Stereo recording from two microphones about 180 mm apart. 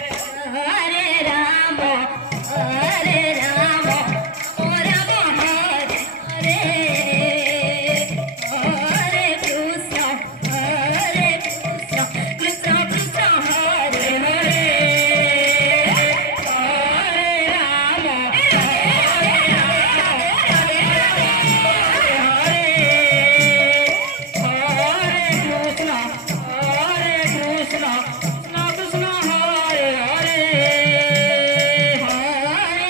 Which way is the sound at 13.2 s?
60° left (ahead or behind).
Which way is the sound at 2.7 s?
60° left (ahead or behind).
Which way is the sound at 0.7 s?
65° left (ahead or behind).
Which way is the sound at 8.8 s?
65° left (ahead or behind).